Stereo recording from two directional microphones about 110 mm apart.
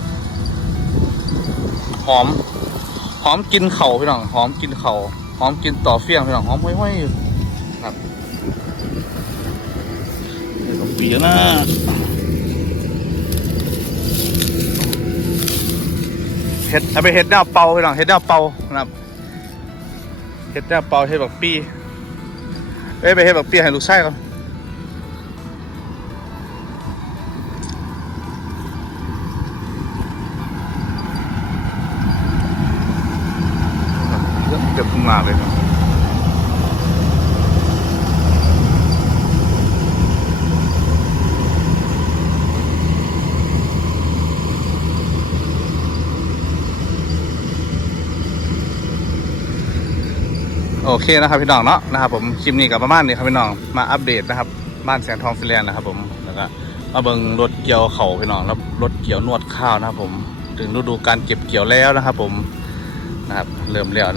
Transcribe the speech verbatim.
หอมหอมกินเข่าพี่น้องหอมกินเข่าหอมกินต่อเฟี้ยงพี่น้องหอมห้อยๆครับเดี๋ยวปีนะเห็ดเอาไปเห็ดหน้าเป่าพี่น้องเห็ดหน้าเป่านะครับเห็ดหน้าเป่าเห็ดแบบปีเอ้ยไปเห็ดแบบปีให้ลูกชายก่อนเก็บมาเลยครับโอเคนะครับพี่น้องเนาะนะครับผมคลิปนี้กับประมาณนี้ครับพี่น้องมาอัปเดตนะครับบ้านแสงทองฟินแลนด์นะครับผมแล้วก็มาเบิ่งรถเกี่ยวเข่าพี่น้องแล้วรถเกี่ยวนวดข้าวนะครับผมถึงฤดูการเก็บเกี่ยวแล้วนะครับผมนะครับเริ่มแล้ว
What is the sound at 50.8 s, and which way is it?
Speech, 40° left (ahead or behind).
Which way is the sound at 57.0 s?
55° left (ahead or behind).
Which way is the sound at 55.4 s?
40° left (ahead or behind).